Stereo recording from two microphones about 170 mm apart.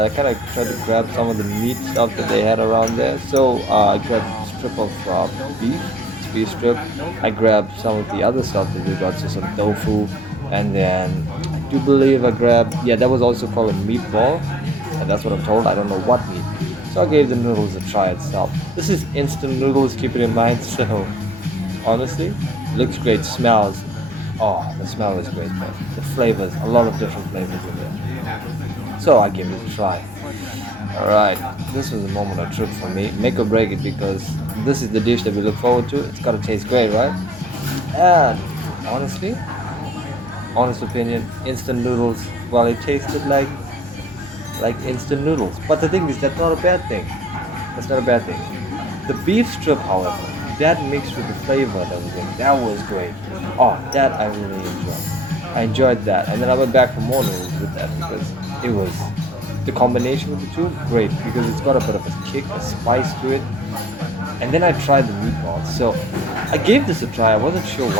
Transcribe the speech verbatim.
I kind of tried to grab some of the meat stuff that they had around there. So uh, I grabbed a strip of uh, beef, beef strip. I grabbed some of the other stuff that they got, so some tofu, and then I do believe I grabbed, yeah, that was also called a meatball, and that's what I'm told. I don't know what meat. So I gave the noodles a try itself. This is instant noodles, keep it in mind. So honestly, looks great, smells. Oh, the smell is great, man. The flavors, a lot of different flavors in there. So I gave it a try. Alright, this was a moment of truth for me. Make or break it, because this is the dish that we look forward to. It's gotta taste great, right? And honestly, honest opinion, instant noodles, well, it tasted like like instant noodles. But the thing is, that's not a bad thing. That's not a bad thing. The beef strip, however, that mixed with the flavor that was in, that was great. Oh, that I really enjoyed. I enjoyed that. And then I went back for more noodles with that, because it was, the combination of the two, great, because it's got a bit of a kick, a spice to it. And then I tried the meatballs. So I gave this a try. I wasn't sure why.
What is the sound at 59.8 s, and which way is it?
Speech, 40° right (ahead or behind).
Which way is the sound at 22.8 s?
35° right (ahead or behind).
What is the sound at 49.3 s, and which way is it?
Speech, 40° right (ahead or behind).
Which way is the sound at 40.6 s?
30° right (ahead or behind).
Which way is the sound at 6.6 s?
35° right (ahead or behind).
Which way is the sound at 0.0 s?
35° right (ahead or behind).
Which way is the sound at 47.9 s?
45° right (ahead or behind).